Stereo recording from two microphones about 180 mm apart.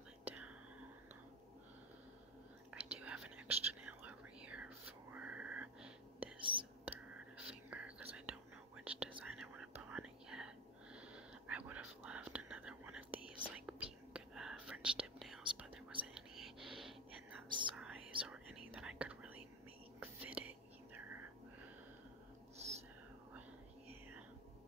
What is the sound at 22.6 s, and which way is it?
Whispering, 35° right (ahead or behind).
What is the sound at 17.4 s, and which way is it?
Whispering, 25° right (ahead or behind).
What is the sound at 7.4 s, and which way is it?
Whispering, 5° right (ahead or behind).